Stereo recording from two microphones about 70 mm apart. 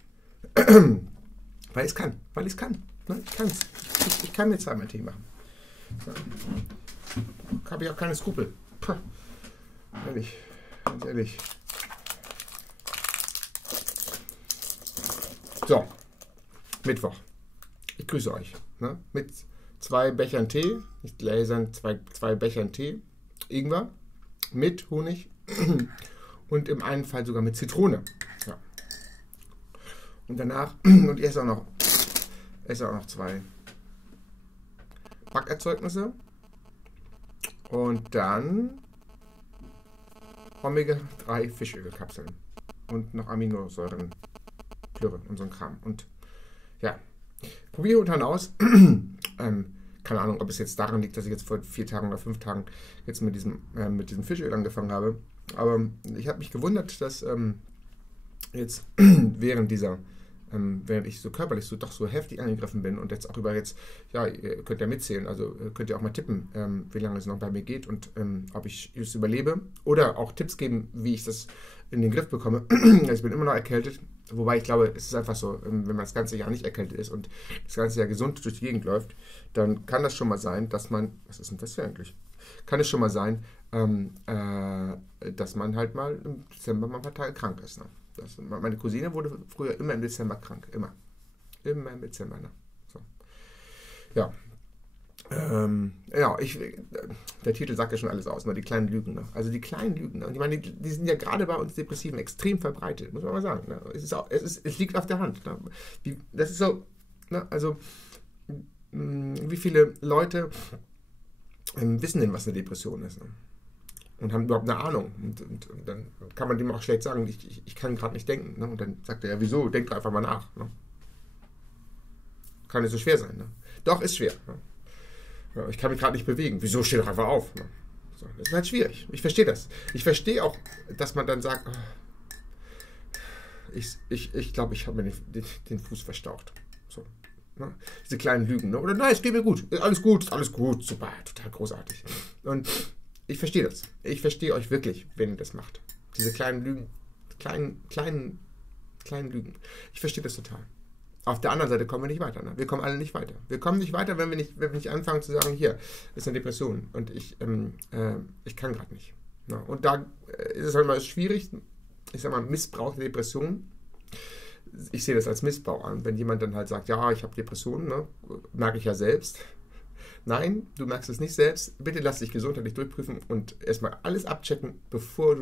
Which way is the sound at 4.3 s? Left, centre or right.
Centre.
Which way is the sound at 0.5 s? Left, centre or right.
Centre.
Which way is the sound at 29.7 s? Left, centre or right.
Centre.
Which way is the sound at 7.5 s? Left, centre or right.
Centre.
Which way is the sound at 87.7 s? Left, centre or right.
Centre.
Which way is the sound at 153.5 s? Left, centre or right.
Centre.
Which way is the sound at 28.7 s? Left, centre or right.
Right.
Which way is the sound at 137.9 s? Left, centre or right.
Centre.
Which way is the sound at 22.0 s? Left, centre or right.
Centre.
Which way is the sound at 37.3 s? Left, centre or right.
Centre.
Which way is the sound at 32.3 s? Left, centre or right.
Centre.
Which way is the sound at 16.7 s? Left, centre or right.
Centre.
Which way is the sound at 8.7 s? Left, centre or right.
Centre.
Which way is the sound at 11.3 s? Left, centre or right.
Left.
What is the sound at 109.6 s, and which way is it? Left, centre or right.
Speech, centre.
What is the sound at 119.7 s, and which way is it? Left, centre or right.
Speech, centre.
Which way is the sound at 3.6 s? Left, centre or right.
Left.